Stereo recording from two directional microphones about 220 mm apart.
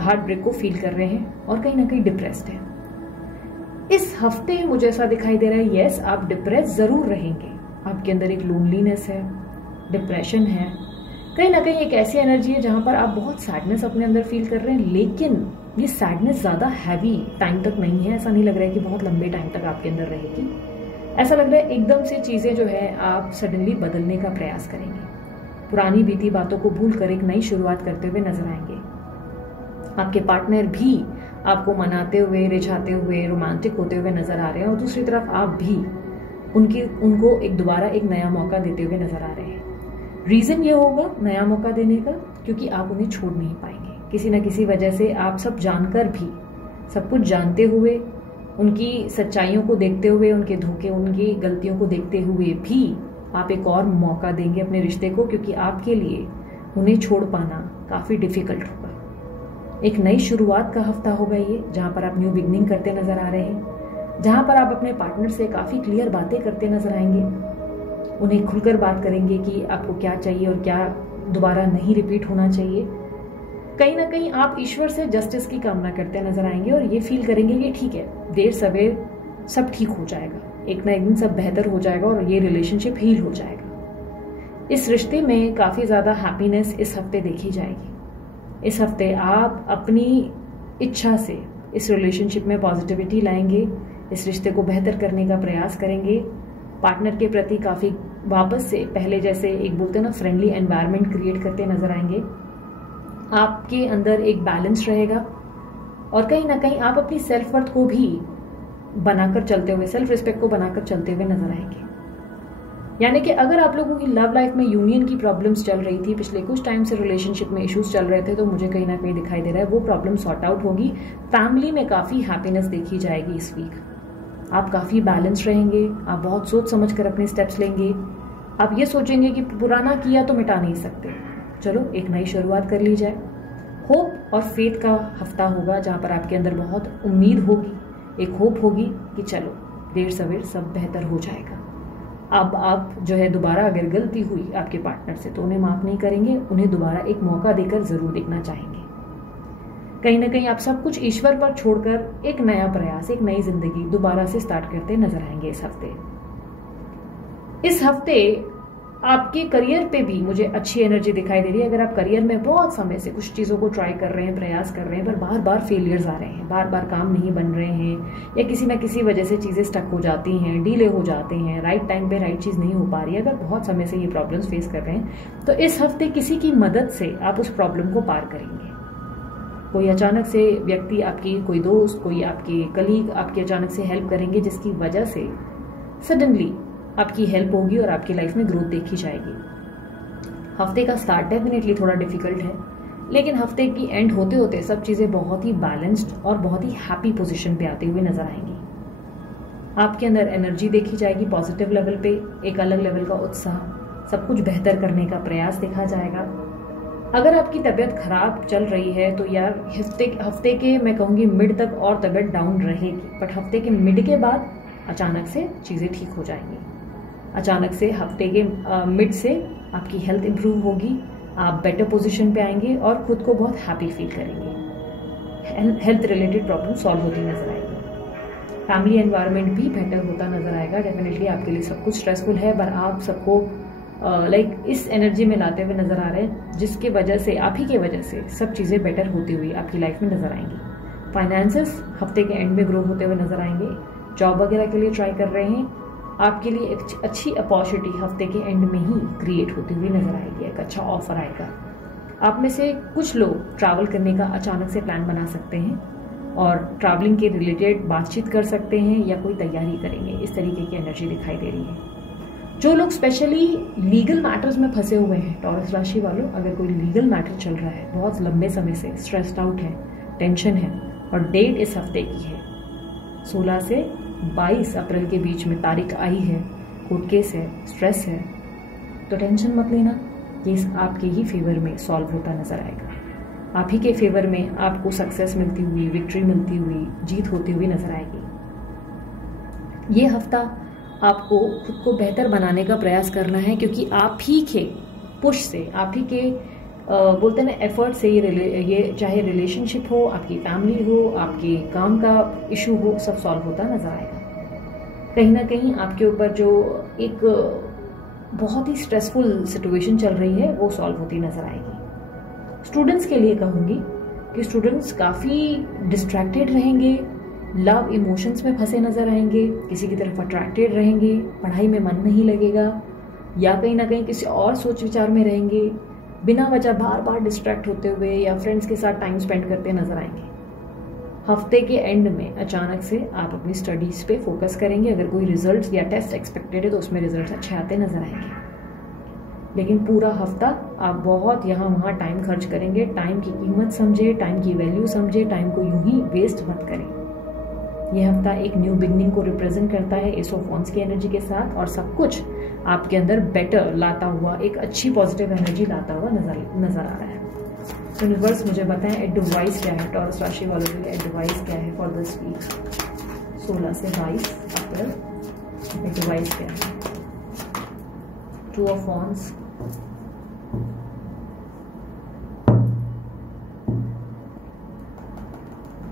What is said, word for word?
Heart break को feel कर रहे हैं और कहीं ना कहीं डिप्रेस्ड हैं। इस हफ्ते मुझे ऐसा दिखाई दे रहा है, यस आप डिप्रेस जरूर रहेंगे, आपके अंदर एक लोनलीनेस है, डिप्रेशन है, कहीं ना कहीं एक ऐसी एनर्जी है जहां पर आप बहुत सैडनेस अपने अंदर फील कर रहे हैं, लेकिन ये सैडनेस ज्यादा हैवी टाइम तक नहीं है। ऐसा नहीं लग रहा है कि बहुत लंबे टाइम तक आपके अंदर रहेगी। ऐसा लग रहा है एकदम से चीजें जो है आप सडनली बदलने का प्रयास करेंगे, पुरानी बीती बातों को भूल कर एक नई शुरुआत करते हुए नजर आएंगे। आपके पार्टनर भी आपको मनाते हुए, रिझाते हुए, रोमांटिक होते हुए नजर आ रहे हैं और दूसरी तरफ आप भी उनकी उनको एक दोबारा एक नया मौका देते हुए नजर आ रहे हैं। रीजन ये होगा नया मौका देने का क्योंकि आप उन्हें छोड़ नहीं पाएंगे। किसी न किसी वजह से आप सब जानकर भी, सब कुछ जानते हुए, उनकी सच्चाइयों को देखते हुए, उनके धोखे, उनकी गलतियों को देखते हुए भी आप एक और मौका देंगे अपने रिश्ते को, क्योंकि आपके लिए उन्हें छोड़ पाना काफी डिफिकल्ट होगा। एक नई शुरुआत का हफ्ता होगा ये, जहां पर आप न्यू बिगनिंग करते नजर आ रहे हैं, जहां पर आप अपने पार्टनर से काफी क्लियर बातें करते नजर आएंगे, उन्हें खुलकर बात करेंगे कि आपको क्या चाहिए और क्या दोबारा नहीं रिपीट होना चाहिए। कहीं ना कहीं आप ईश्वर से जस्टिस की कामना करते नजर आएंगे और ये फील करेंगे कि ठीक है, देर सवेर सब ठीक हो जाएगा, एक ना एक दिन सब बेहतर हो जाएगा और ये रिलेशनशिप हील हो जाएगा। इस रिश्ते में काफी ज्यादा हैप्पीनेस इस हफ्ते देखी जाएगी। इस हफ्ते आप अपनी इच्छा से इस रिलेशनशिप में पॉजिटिविटी लाएंगे, इस रिश्ते को बेहतर करने का प्रयास करेंगे, पार्टनर के प्रति काफी वापस से पहले जैसे एक बोलते हैं ना फ्रेंडली एनवायरनमेंट क्रिएट करते नजर आएंगे। आपके अंदर एक बैलेंस रहेगा और कहीं ना कहीं आप अपनी सेल्फ वर्थ को भी बनाकर चलते हुए, सेल्फ रिस्पेक्ट को बनाकर चलते हुए नजर आएंगे। यानी कि अगर आप लोगों की लव लाइफ में यूनियन की प्रॉब्लम्स चल रही थी, पिछले कुछ टाइम से रिलेशनशिप में इश्यूज चल रहे थे, तो मुझे कहीं ना कहीं दिखाई दे रहा है वो प्रॉब्लम सॉर्ट आउट होगी। फैमिली में काफी हैप्पीनेस देखी जाएगी इस वीक। आप काफी बैलेंस रहेंगे, आप बहुत सोच समझ कर अपने स्टेप्स लेंगे। आप ये सोचेंगे कि पुराना किया तो मिटा नहीं सकते, चलो एक नई शुरुआत कर ली जाए। होप और फेथ का हफ्ता होगा जहां पर आपके अंदर बहुत उम्मीद होगी, एक होप होगी कि चलो देर सवेर सब बेहतर हो जाएगा। अब आप जो है दोबारा अगर गलती हुई आपके पार्टनर से तो उन्हें माफ नहीं करेंगे, उन्हें दोबारा एक मौका देकर जरूर देखना चाहेंगे। कहीं ना कहीं आप सब कुछ ईश्वर पर छोड़कर एक नया प्रयास, एक नई जिंदगी दोबारा से स्टार्ट करते नजर आएंगे इस हफ्ते। इस हफ्ते आपके करियर पे भी मुझे अच्छी एनर्जी दिखाई दे रही है। अगर आप करियर में बहुत समय से कुछ चीजों को ट्राई कर रहे हैं, प्रयास कर रहे हैं, पर बार बार फेलियर्स आ रहे हैं, बार बार काम नहीं बन रहे हैं या किसी ना किसी वजह से चीजें स्टक हो जाती हैं, डीले हो जाते हैं, राइट टाइम पे राइट चीज नहीं हो पा रही है, अगर बहुत समय से ये प्रॉब्लम्स फेस कर रहे हैं तो इस हफ्ते किसी की मदद से आप उस प्रॉब्लम को पार करेंगे। कोई अचानक से व्यक्ति, आपकी कोई दोस्त, कोई आपके कलीग आपकी अचानक से हेल्प करेंगे, जिसकी वजह से सडनली आपकी हेल्प होगी और आपकी लाइफ में ग्रोथ देखी जाएगी। हफ्ते का स्टार्ट डेफिनेटली थोड़ा डिफिकल्ट है, लेकिन हफ्ते की एंड होते होते सब चीज़ें बहुत ही बैलेंस्ड और बहुत ही हैप्पी पोजीशन पे आते हुए नजर आएंगी। आपके अंदर एनर्जी देखी जाएगी पॉजिटिव लेवल पे, एक अलग लेवल का उत्साह, सब कुछ बेहतर करने का प्रयास देखा जाएगा। अगर आपकी तबीयत खराब चल रही है तो यार हफ्ते हफ्ते के मैं कहूँगी मिड तक और तबीयत डाउन रहेगी, बट हफ्ते के मिड के बाद अचानक से चीज़ें ठीक हो जाएंगी। अचानक से हफ्ते के मिड से आपकी हेल्थ इंप्रूव होगी, आप बेटर पोजीशन पे आएंगे और खुद को बहुत हैप्पी फील करेंगे। हेल्थ रिलेटेड प्रॉब्लम सॉल्व होती नजर आएगी। फैमिली एनवायरनमेंट भी बेटर होता नजर आएगा। डेफिनेटली आपके लिए सब कुछ स्ट्रेसफुल है, पर आप सबको लाइक uh, like, इस एनर्जी में लाते हुए नजर आ रहे हैं, जिसकी वजह से आप ही के वजह से सब चीज़ें बेटर होती हुई आपकी लाइफ में नजर आएंगी। फाइनेंसेस हफ्ते के एंड में ग्रो होते हुए नजर आएंगे। जॉब वगैरह के लिए ट्राई कर रहे हैं, आपके लिए एक अच्छी अपॉर्चुनिटी हफ्ते के एंड में ही क्रिएट होती हुई नजर आएगी। एक अच्छा ऑफर आएगा। आप में से कुछ लोग ट्रैवल करने का अचानक से प्लान बना सकते हैं और ट्रैवलिंग के रिलेटेड बातचीत कर सकते हैं या कोई तैयारी करेंगे। इस तरीके की एनर्जी दिखाई दे रही है। जो लोग स्पेशली लीगल मैटर्स में फंसे हुए हैं, टॉरस राशि वालों, अगर कोई लीगल मैटर चल रहा है, बहुत लंबे समय से स्ट्रेस्ड आउट है, टेंशन है, और डेट इस हफ्ते की है सोलह से बाईस अप्रैल के बीच में तारीख आई है, कोर्ट केस है, स्ट्रेस है, तो टेंशन मत लेना, ये आपके ही फेवर में सॉल्व होता नजर आएगा। आप ही के फेवर में आपको सक्सेस मिलती हुई, विक्ट्री मिलती हुई, जीत होती हुई नजर आएगी। ये हफ्ता आपको खुद को बेहतर बनाने का प्रयास करना है, क्योंकि आप ही के पुश से, आप ही के आ, बोलते हैं ना एफर्ट से, ये ये चाहे रिलेशनशिप हो, आपकी फैमिली हो, आपके काम का इशू हो, सब सॉल्व होता नजर आएगा। कहीं ना कहीं आपके ऊपर जो एक बहुत ही स्ट्रेसफुल सिचुएशन चल रही है वो सॉल्व होती नजर आएगी। स्टूडेंट्स के लिए कहूँगी कि स्टूडेंट्स काफ़ी डिस्ट्रैक्टेड रहेंगे, लव इमोशंस में फंसे नजर आएंगे, किसी की तरफ अट्रैक्टेड रहेंगे, पढ़ाई में मन नहीं लगेगा, या कहीं ना कहीं किसी और सोच विचार में रहेंगे, बिना वजह बार बार डिस्ट्रैक्ट होते हुए या फ्रेंड्स के साथ टाइम स्पेंड करते नजर आएंगे। हफ्ते के एंड में अचानक से आप अपनी स्टडीज पे फोकस करेंगे। अगर कोई रिजल्ट्स या टेस्ट एक्सपेक्टेड है तो उसमें रिजल्ट्स अच्छे आते नजर आएंगे। लेकिन पूरा हफ्ता आप बहुत यहाँ वहाँ टाइम खर्च करेंगे। टाइम की कीमत समझे, टाइम की वैल्यू समझे, टाइम को यूं ही वेस्ट मत करें। यह हफ्ता एक न्यू बिगनिंग को रिप्रेजेंट करता है एस ऑफ वांड्स की एनर्जी के साथ, और सब कुछ आपके अंदर बेटर लाता हुआ, एक अच्छी पॉजिटिव एनर्जी लाता हुआ नजर नजर आ रहा है। तो यूनिवर्स मुझे बताएं एडवाइस क्या है टॉरस राशि वालों के लिए, एडवाइस क्या है फॉर दिस वीक सोलह से बाईस अप्रैल, एडवाइस क्या है। Two of wands,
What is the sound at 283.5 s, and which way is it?
A woman's voice, 35° left (ahead or behind).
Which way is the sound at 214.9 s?
40° left (ahead or behind).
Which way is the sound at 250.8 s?
35° left (ahead or behind).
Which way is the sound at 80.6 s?
40° left (ahead or behind).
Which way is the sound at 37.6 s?
40° left (ahead or behind).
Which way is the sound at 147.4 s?
40° left (ahead or behind).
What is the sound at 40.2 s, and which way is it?
A woman's voice, 40° left (ahead or behind).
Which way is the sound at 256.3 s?
40° left (ahead or behind).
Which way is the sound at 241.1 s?
40° left (ahead or behind).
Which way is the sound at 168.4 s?
40° left (ahead or behind).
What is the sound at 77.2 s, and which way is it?
A woman's voice, 40° left (ahead or behind).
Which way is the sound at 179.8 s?
35° left (ahead or behind).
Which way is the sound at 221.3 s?
40° left (ahead or behind).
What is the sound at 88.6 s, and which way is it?
A woman's voice, 40° left (ahead or behind).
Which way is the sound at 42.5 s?
40° left (ahead or behind).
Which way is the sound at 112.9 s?
40° left (ahead or behind).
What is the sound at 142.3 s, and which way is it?
A woman's voice, 40° left (ahead or behind).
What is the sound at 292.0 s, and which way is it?
A woman's voice, 40° left (ahead or behind).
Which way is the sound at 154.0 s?
40° left (ahead or behind).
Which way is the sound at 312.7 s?
35° left (ahead or behind).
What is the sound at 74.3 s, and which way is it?
A woman's voice, 40° left (ahead or behind).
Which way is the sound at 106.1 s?
40° left (ahead or behind).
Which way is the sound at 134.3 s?
40° left (ahead or behind).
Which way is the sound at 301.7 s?
35° left (ahead or behind).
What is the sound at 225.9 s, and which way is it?
A woman's voice, 40° left (ahead or behind).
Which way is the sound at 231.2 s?
40° left (ahead or behind).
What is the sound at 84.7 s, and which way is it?
A woman's voice, 40° left (ahead or behind).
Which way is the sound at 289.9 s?
40° left (ahead or behind).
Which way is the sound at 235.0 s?
40° left (ahead or behind).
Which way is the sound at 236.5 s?
40° left (ahead or behind).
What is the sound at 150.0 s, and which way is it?
A woman's voice, 40° left (ahead or behind).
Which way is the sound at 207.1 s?
40° left (ahead or behind).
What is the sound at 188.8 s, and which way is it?
A woman's voice, 35° left (ahead or behind).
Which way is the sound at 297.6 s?
35° left (ahead or behind).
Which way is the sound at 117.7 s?
40° left (ahead or behind).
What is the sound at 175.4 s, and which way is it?
A woman's voice, 40° left (ahead or behind).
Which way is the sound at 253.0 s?
40° left (ahead or behind).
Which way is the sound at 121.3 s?
40° left (ahead or behind).